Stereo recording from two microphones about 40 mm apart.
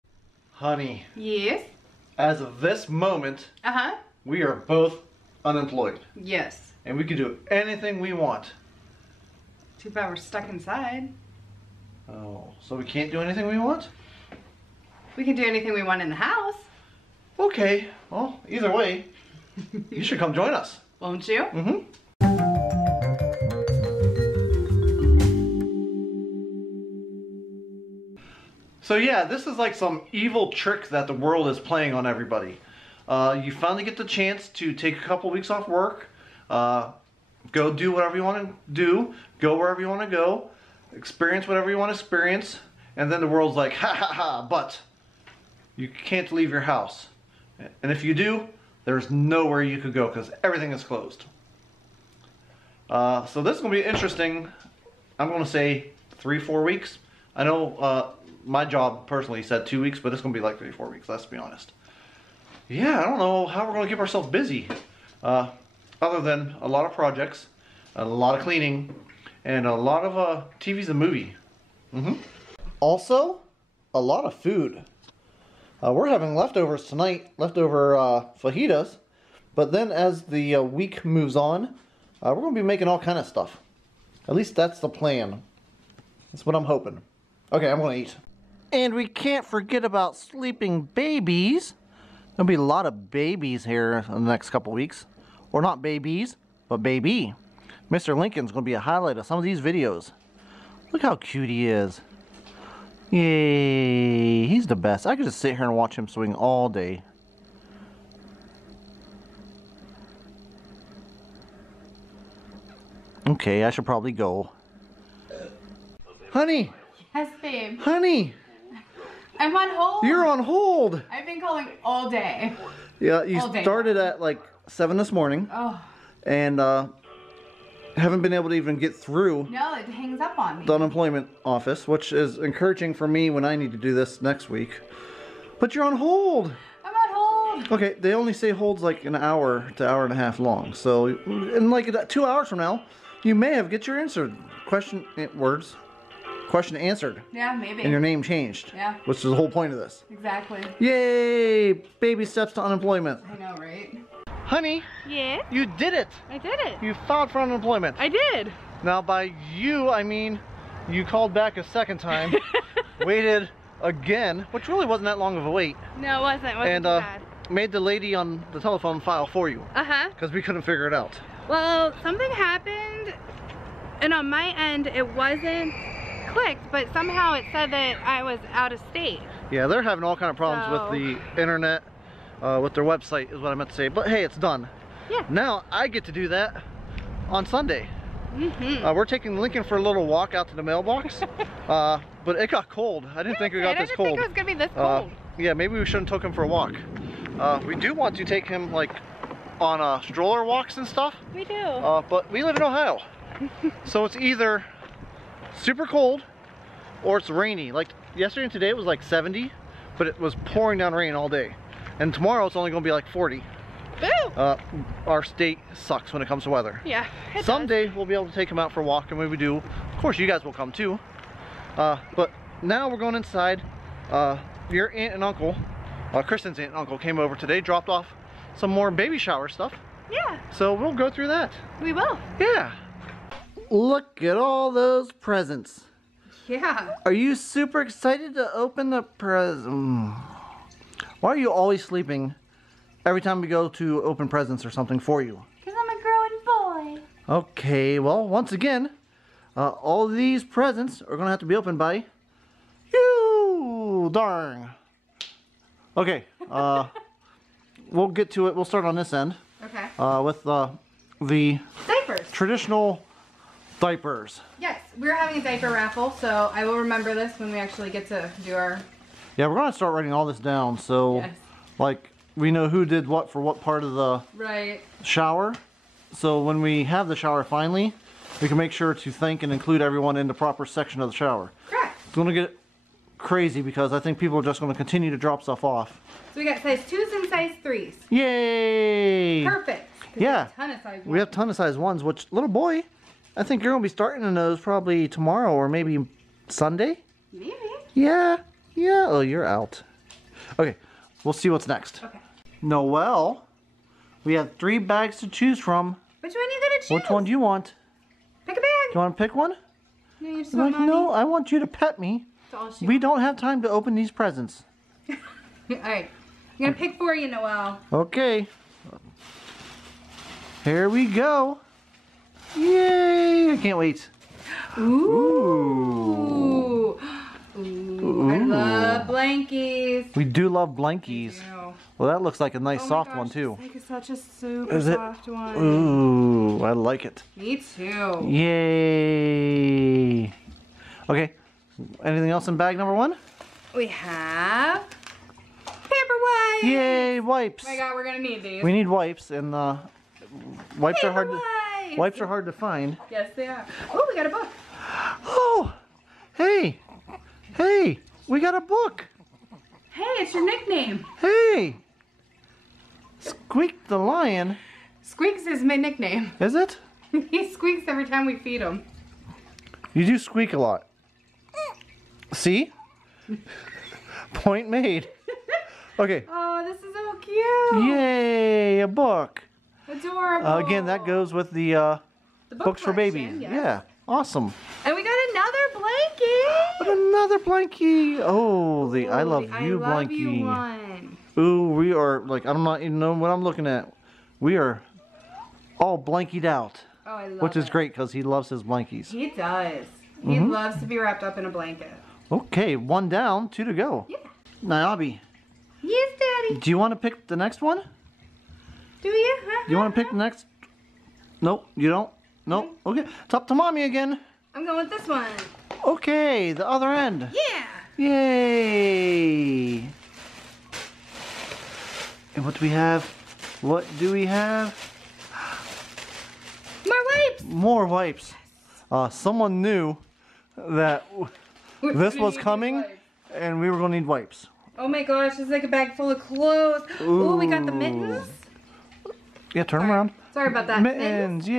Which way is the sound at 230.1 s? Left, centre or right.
Centre.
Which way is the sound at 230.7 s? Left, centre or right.
Centre.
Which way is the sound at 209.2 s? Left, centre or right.
Centre.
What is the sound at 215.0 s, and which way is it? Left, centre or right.
Speech, centre.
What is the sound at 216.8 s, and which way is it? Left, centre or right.
Speech, centre.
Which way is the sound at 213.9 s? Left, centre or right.
Centre.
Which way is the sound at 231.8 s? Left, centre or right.
Centre.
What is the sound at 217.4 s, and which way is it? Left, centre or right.
Speech, centre.